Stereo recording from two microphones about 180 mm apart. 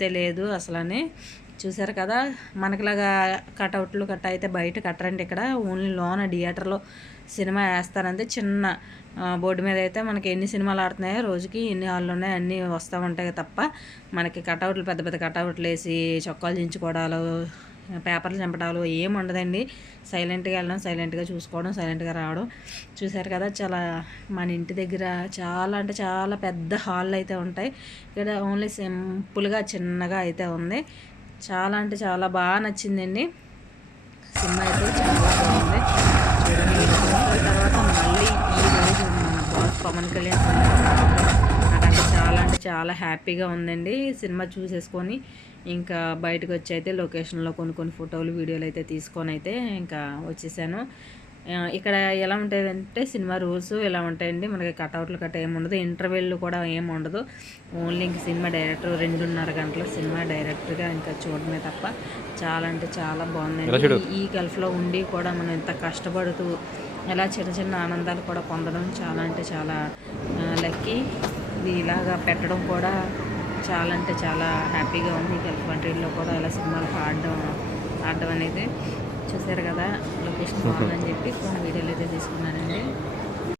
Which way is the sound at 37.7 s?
10° right (ahead or behind).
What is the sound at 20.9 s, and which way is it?
Speech, centre (ahead or behind).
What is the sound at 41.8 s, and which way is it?
Music, 20° right (ahead or behind).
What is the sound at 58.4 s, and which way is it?
A woman's voice, 10° left (ahead or behind).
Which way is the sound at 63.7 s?
10° right (ahead or behind).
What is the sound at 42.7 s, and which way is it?
A woman's voice, 5° left (ahead or behind).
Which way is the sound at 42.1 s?
10° left (ahead or behind).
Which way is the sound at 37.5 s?
10° left (ahead or behind).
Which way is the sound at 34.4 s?
10° right (ahead or behind).